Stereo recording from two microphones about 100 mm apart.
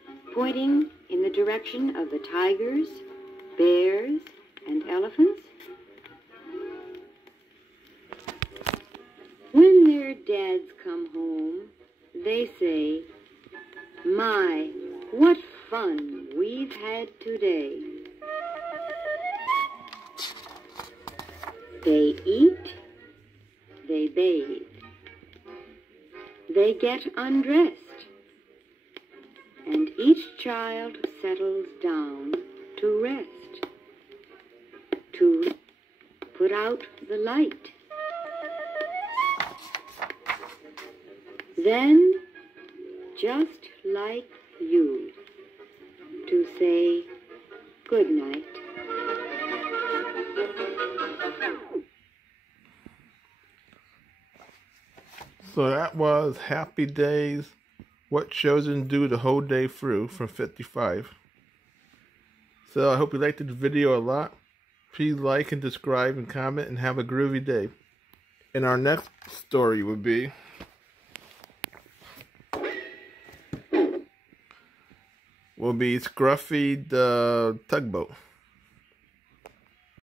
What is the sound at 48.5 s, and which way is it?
Music, 20° left (ahead or behind).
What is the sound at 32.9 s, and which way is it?
Speech, 15° left (ahead or behind).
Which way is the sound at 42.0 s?
15° left (ahead or behind).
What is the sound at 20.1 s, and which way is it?
Music, 45° left (ahead or behind).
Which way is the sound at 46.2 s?
20° left (ahead or behind).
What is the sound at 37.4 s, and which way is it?
Speech, 20° left (ahead or behind).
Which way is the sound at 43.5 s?
20° left (ahead or behind).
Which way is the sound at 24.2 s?
15° left (ahead or behind).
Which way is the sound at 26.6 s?
15° left (ahead or behind).